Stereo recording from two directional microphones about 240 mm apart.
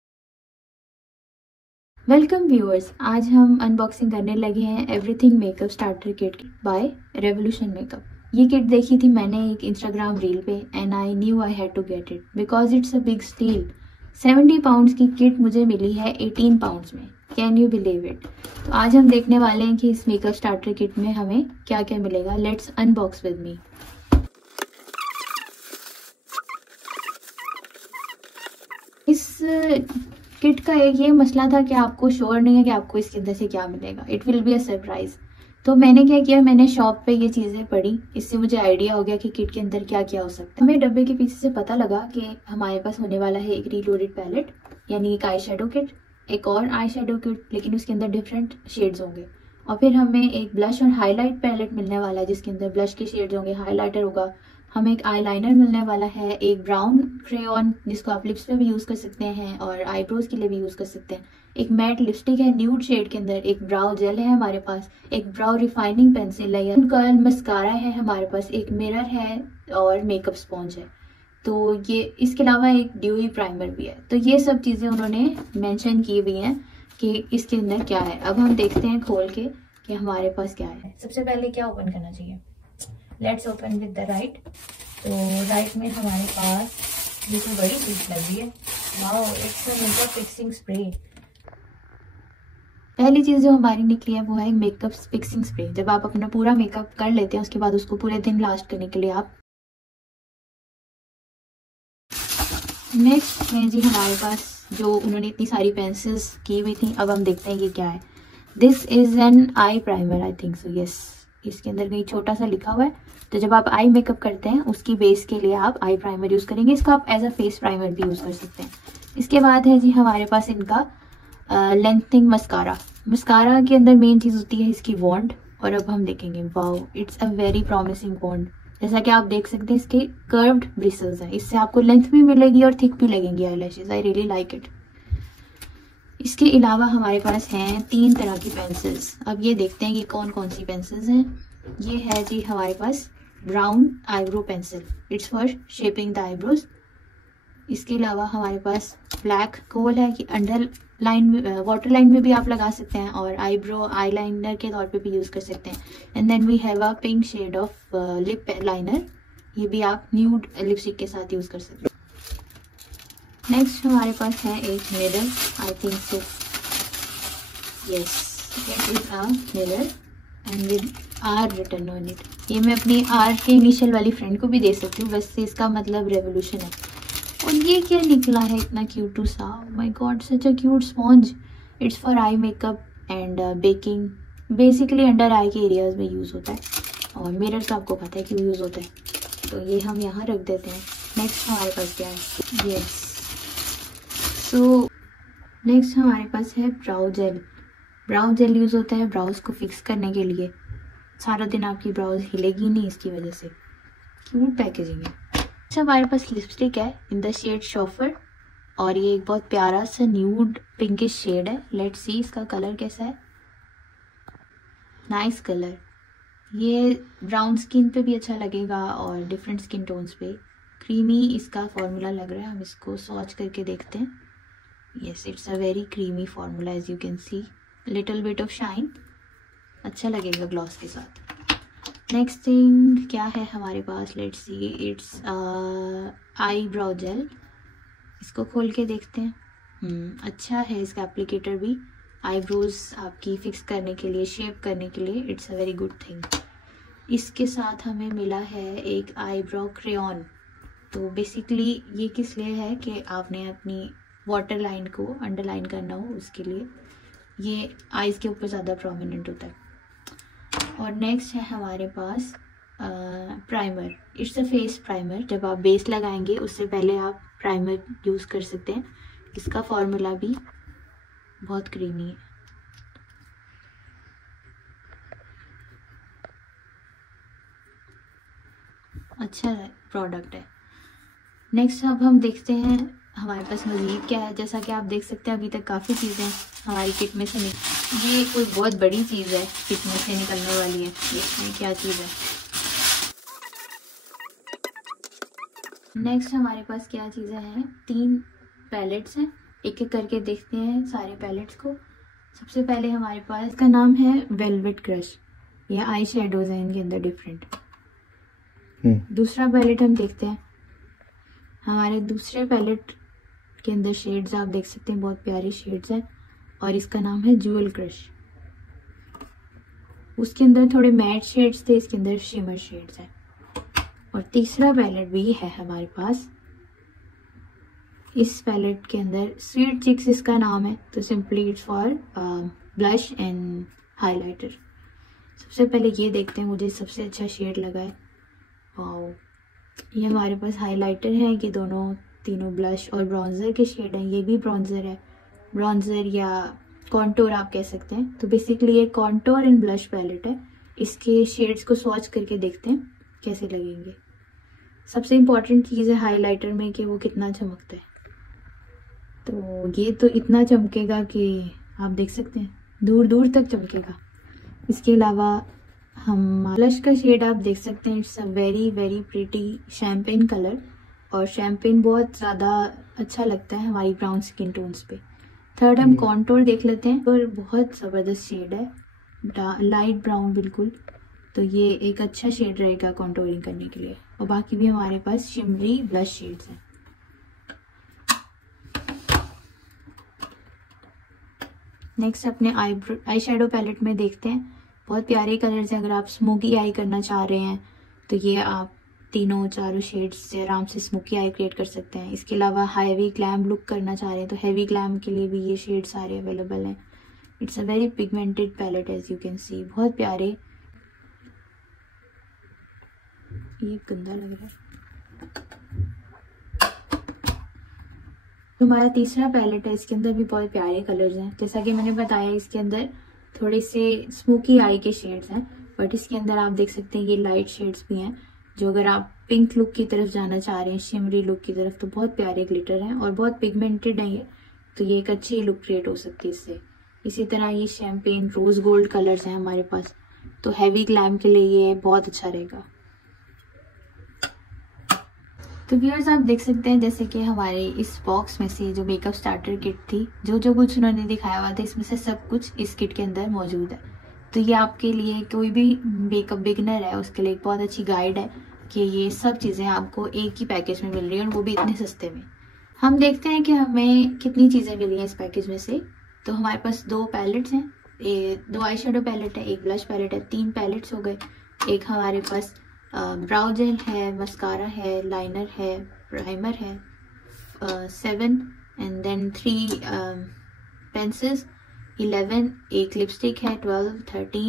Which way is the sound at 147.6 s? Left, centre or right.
Centre.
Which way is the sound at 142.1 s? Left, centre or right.
Centre.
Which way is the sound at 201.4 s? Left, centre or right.
Centre.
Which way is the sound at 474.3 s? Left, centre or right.
Centre.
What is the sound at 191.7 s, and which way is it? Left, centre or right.
Frying, centre.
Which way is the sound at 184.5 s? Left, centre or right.
Centre.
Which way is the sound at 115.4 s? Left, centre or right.
Centre.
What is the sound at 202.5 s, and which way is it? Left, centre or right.
Speech, centre.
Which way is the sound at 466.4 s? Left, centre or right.
Centre.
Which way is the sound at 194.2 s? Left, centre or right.
Centre.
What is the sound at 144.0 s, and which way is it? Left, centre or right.
Speech, centre.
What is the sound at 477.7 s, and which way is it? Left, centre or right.
A woman's voice, centre.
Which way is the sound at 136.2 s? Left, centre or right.
Centre.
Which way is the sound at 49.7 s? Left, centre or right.
Centre.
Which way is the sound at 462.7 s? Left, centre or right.
Centre.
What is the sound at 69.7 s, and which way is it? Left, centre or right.
Speech, centre.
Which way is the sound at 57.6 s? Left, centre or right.
Centre.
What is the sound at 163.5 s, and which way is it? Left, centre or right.
Speech, centre.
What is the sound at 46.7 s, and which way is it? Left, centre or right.
Speech, centre.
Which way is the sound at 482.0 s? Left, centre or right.
Centre.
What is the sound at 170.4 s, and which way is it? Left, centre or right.
Speech, centre.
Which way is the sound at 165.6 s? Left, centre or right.
Centre.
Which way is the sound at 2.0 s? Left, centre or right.
Centre.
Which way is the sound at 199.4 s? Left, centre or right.
Centre.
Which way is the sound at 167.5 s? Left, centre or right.
Centre.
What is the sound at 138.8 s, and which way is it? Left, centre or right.
Speech, centre.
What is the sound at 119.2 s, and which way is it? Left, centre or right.
Speech, centre.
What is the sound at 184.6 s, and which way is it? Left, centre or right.
Speech, centre.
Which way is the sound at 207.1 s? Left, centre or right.
Centre.